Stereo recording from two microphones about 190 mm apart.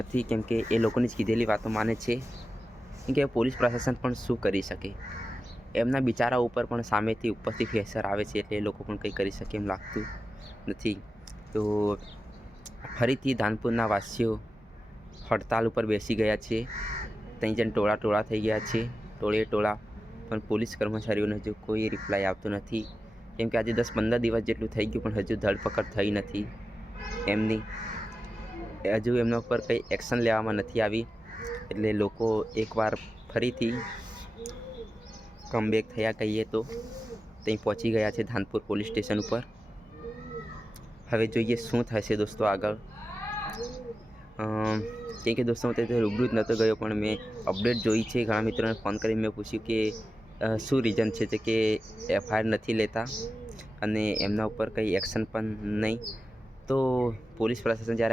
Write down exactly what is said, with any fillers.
નથી, કેમ કે એ લોકોની જ કીધેલી વાતો માને છે. કેમ કે પોલીસ પ્રશાસન પણ શું કરી શકે, એમના બિચારા ઉપર પણ સામેથી ઉપરથી પ્રેશર આવે છે, એટલે એ લોકો પણ કંઈ કરી શકે એમ લાગતું નથી. તો ફરીથી ધાનપુરના વાસીઓ હડતાલ ઉપર બેસી ગયા છે. ત્યાં જણ ટોળા ટોળા થઈ ગયા છે, ટોળે ટોળા. પણ પોલીસ કર્મચારીઓને હજુ કોઈ રિપ્લાય આવતો નથી, કેમ કે આજે દસ પંદર દિવસ જેટલું થઈ ગયું પણ હજુ ધરપકડ થઈ નથી એમની. હજુ એમના ઉપર કંઈ એક્શન લેવામાં નથી આવી. એટલે લોકો એકવાર ફરીથી કમબેક થયા કહીએ તો ત્યાં પહોંચી ગયા છે ધાનપુર પોલીસ સ્ટેશન ઉપર. હવે જોઈએ શું થશે દોસ્તો આગળ. કેમ કે દોસ્તો હું તે રૂબરૂ જ નહોતો ગયો, પણ મેં અપડેટ જોઈ છે. ઘણા મિત્રોને ફોન કરીને મેં પૂછ્યું કે શું રીઝન છે કે એફઆઈઆર નથી લેતા અને એમના ઉપર કંઈ એક્શન પણ નહીં. તો પોલીસ પ્રશાસન જ્યારે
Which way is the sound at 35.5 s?
5° right (ahead or behind).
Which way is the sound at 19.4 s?
5° right (ahead or behind).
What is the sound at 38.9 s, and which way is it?
Speech, 5° right (ahead or behind).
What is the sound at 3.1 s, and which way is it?
Speech, 5° right (ahead or behind).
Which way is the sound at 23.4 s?
5° right (ahead or behind).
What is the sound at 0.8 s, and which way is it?
Speech, 5° left (ahead or behind).